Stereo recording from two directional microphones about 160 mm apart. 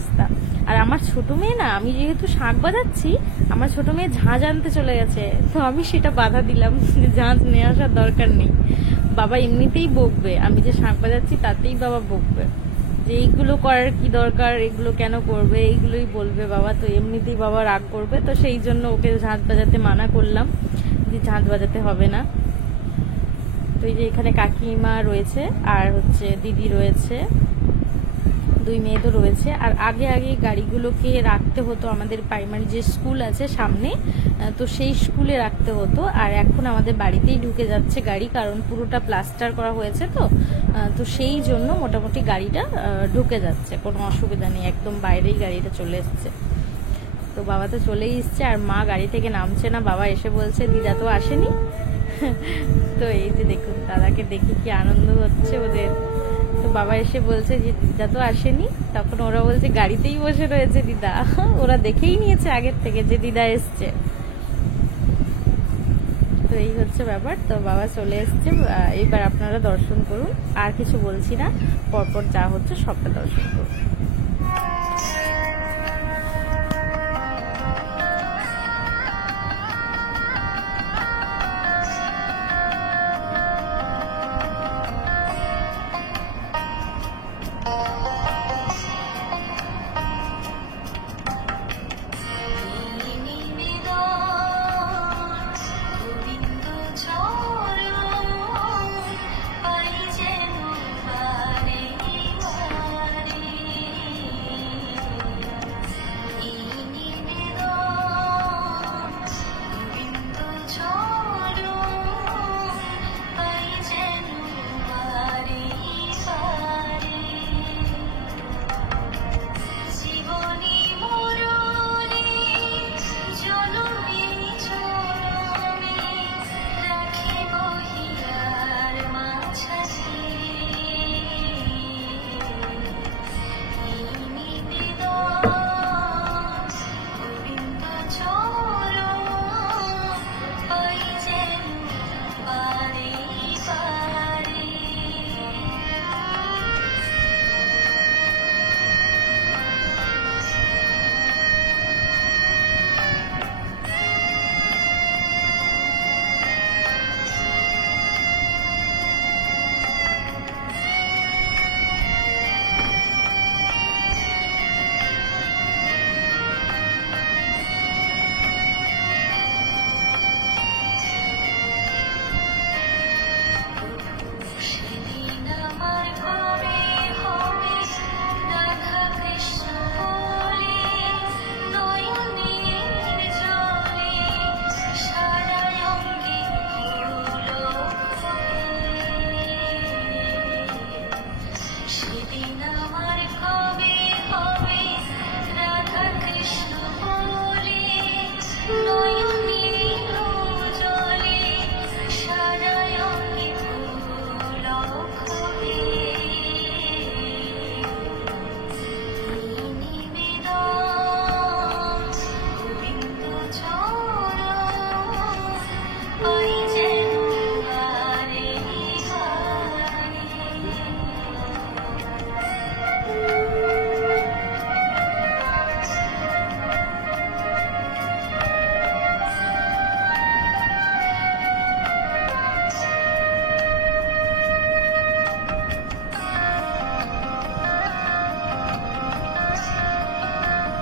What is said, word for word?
অবস্থা। আর আমার ছোট মেয়ে না, আমি যেহেতু শাক বাঁধাচ্ছি, আমার ছোট মেয়ে ঝাঁঝ আনতে চলে গেছে, তো আমি সেটা বাধা দিলাম যে ঝাঁঝ নিয়ে আসার দরকার নেই, বাবা এমনিতেই বকবে, আমি যে শাক বাঁধাচ্ছি তাতেই বাবা বকবে যে এইগুলো করার কি দরকার, এগুলো কেন করবে, এইগুলোই বলবে বাবা, তো এমনিতেই বাবা রাগ করবে। তো সেই জন্য ওকে ঝাঁঝ বাজাতে মানা করলাম যে ঝাঁঝ বাজাতে হবে না। তো এই যে এখানে কাকিমা রয়েছে আর হচ্ছে দিদি রয়েছে, দুই মেয়ে তো রয়েছে। আর আগে আগে গাড়িগুলোকে রাখতে হতো আমাদের প্রাইমারি যে স্কুল আছে সামনে, তো সেই স্কুলে রাখতে হতো, আর এখন আমাদের বাড়িতেই ঢুকে যাচ্ছে গাড়ি, কারণ পুরোটা প্লাস্টার করা হয়েছে তো তো সেই জন্য মোটামুটি গাড়িটা ঢুকে যাচ্ছে, কোনো অসুবিধা নেই, একদম বাইরেই গাড়িটা চলে এসছে। তো বাবা তো চলেই এসছে, আর মা গাড়ি থেকে নামছে না, বাবা এসে বলছে দিদা তো আসেনি। তো এই যে দেখুন দাদাকে দেখে কি আনন্দ হচ্ছে ওদের। তো বাবা এসে বলছে যে দিদা তো আসেনি, তখন ওরা বলছে গাড়িতেই বসে রয়েছে দিদা, ওরা দেখেই নিয়েছে আগের থেকে যে দিদা এসছে। তো এই হচ্ছে ব্যাপার। তো বাবা চলে এসছে, এবার আপনারা দর্শন করুন, আর কিছু বলছি না, পরপর যা হচ্ছে সবটা দর্শন করুন।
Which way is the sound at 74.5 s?
50° right (ahead or behind).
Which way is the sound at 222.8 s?
25° right (ahead or behind).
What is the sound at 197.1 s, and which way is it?
Music, 25° right (ahead or behind).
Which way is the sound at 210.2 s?
25° right (ahead or behind).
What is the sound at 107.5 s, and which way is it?
Music, 25° right (ahead or behind).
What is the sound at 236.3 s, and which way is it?
Music, 25° right (ahead or behind).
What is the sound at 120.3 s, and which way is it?
Music, 25° right (ahead or behind).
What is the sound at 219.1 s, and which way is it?
Music, 25° right (ahead or behind).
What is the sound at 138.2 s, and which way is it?
Music, 25° right (ahead or behind).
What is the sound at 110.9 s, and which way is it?
Music, 25° right (ahead or behind).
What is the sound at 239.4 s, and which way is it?
Music, 25° right (ahead or behind).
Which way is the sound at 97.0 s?
25° right (ahead or behind).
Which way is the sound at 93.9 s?
25° right (ahead or behind).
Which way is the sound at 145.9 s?
25° right (ahead or behind).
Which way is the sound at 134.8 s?
25° right (ahead or behind).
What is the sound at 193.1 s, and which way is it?
Music, 25° right (ahead or behind).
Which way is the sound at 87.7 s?
25° right (ahead or behind).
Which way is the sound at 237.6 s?
25° right (ahead or behind).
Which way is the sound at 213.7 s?
25° right (ahead or behind).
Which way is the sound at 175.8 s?
25° right (ahead or behind).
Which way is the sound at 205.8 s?
25° right (ahead or behind).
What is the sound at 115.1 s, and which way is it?
Music, 25° right (ahead or behind).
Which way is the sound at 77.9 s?
25° right (ahead or behind).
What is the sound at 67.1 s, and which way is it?
Speech, centre (ahead or behind).